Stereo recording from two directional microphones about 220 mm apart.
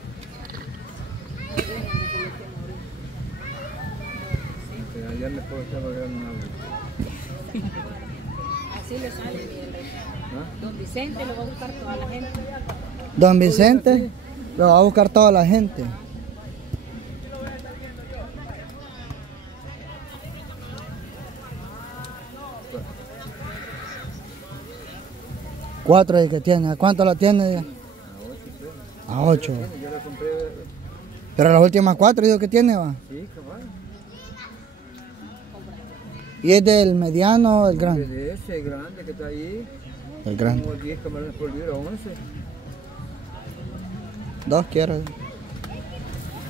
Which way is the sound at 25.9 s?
20° right (ahead or behind).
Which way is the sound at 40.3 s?
30° right (ahead or behind).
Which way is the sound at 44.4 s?
30° right (ahead or behind).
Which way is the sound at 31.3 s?
35° right (ahead or behind).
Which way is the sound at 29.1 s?
30° right (ahead or behind).